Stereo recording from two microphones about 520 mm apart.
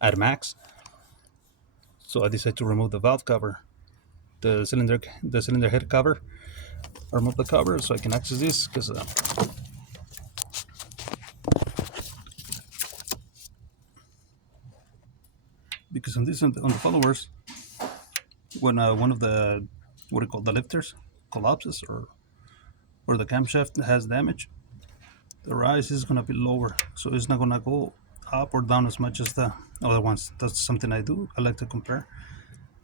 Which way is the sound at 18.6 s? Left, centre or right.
Left.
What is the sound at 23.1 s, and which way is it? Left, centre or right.
Speech, left.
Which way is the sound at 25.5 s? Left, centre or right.
Left.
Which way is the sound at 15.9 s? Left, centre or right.
Left.